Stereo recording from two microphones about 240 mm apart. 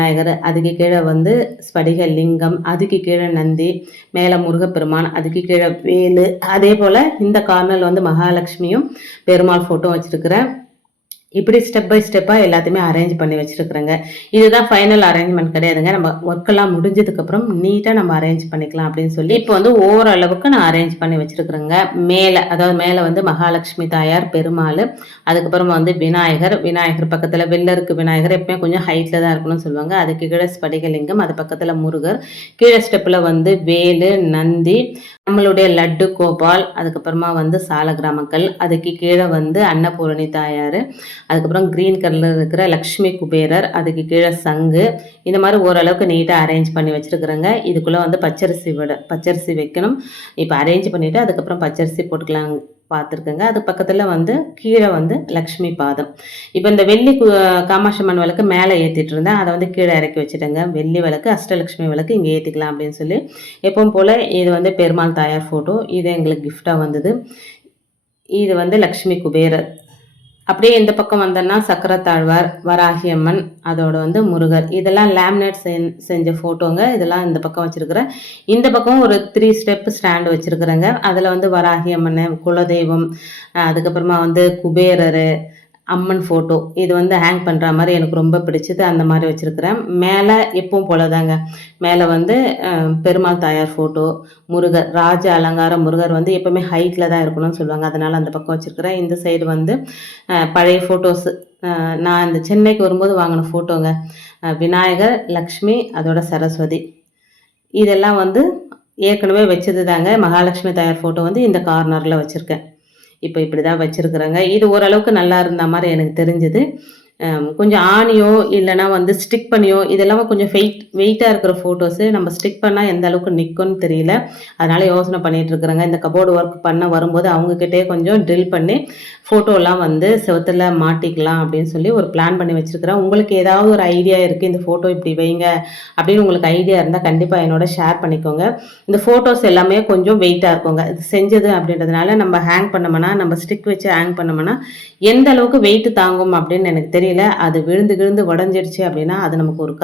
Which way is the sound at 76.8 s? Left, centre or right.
Centre.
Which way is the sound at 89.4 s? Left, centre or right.
Centre.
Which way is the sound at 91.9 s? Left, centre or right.
Centre.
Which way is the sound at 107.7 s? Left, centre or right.
Centre.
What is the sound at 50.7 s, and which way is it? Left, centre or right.
Speech, centre.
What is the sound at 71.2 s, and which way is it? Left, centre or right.
Speech, centre.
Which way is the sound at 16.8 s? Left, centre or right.
Centre.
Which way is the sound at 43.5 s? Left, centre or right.
Centre.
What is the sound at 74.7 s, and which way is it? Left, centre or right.
Speech, centre.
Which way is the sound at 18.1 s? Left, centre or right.
Centre.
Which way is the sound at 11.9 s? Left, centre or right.
Centre.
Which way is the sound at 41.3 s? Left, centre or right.
Centre.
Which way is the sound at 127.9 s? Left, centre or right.
Centre.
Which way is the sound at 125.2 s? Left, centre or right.
Centre.